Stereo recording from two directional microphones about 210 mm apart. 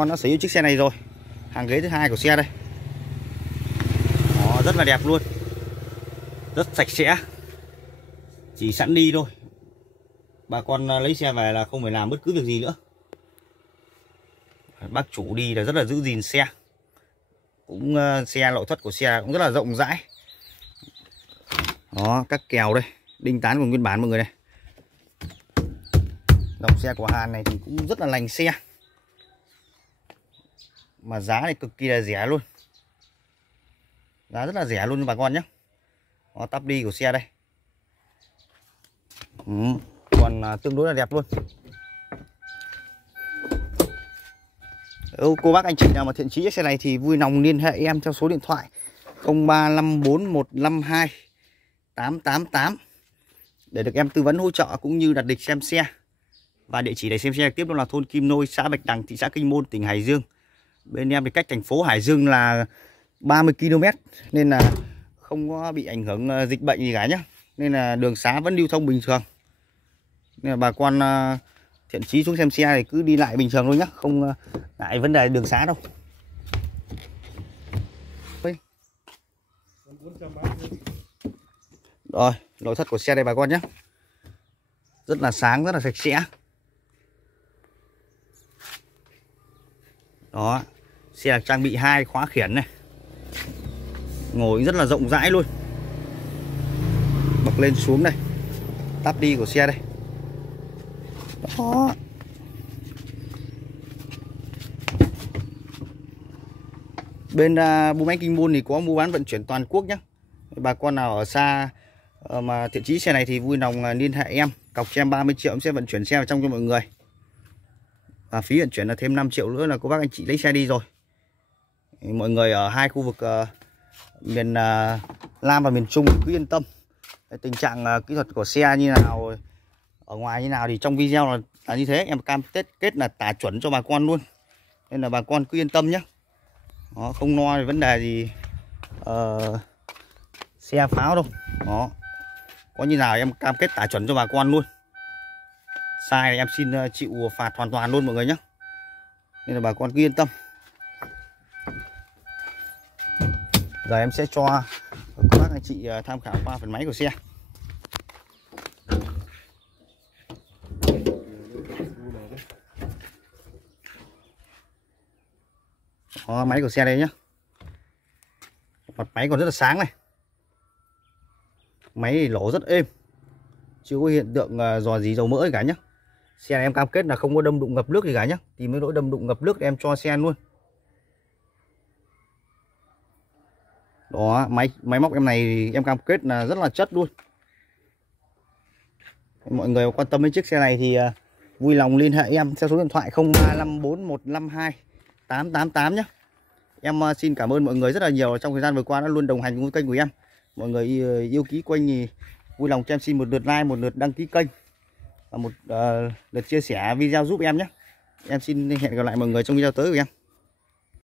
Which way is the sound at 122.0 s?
5° right (ahead or behind).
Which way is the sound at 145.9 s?
5° right (ahead or behind).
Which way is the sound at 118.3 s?
10° right (ahead or behind).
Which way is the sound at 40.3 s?
25° right (ahead or behind).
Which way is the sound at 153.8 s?
15° right (ahead or behind).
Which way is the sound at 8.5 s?
15° left (ahead or behind).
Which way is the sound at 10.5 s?
20° left (ahead or behind).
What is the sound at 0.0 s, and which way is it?
Speech, 15° right (ahead or behind).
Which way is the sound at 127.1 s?
5° left (ahead or behind).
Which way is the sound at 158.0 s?
10° right (ahead or behind).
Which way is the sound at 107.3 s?
Centre (ahead or behind).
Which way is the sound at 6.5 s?
Centre (ahead or behind).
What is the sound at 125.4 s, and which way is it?
Speech, 15° right (ahead or behind).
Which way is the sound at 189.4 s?
Centre (ahead or behind).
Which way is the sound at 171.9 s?
Centre (ahead or behind).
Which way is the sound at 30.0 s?
Centre (ahead or behind).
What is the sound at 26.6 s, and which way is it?
Speech, centre (ahead or behind).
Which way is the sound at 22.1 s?
5° right (ahead or behind).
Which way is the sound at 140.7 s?
30° right (ahead or behind).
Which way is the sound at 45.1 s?
Centre (ahead or behind).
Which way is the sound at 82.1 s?
5° right (ahead or behind).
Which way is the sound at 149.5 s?
Centre (ahead or behind).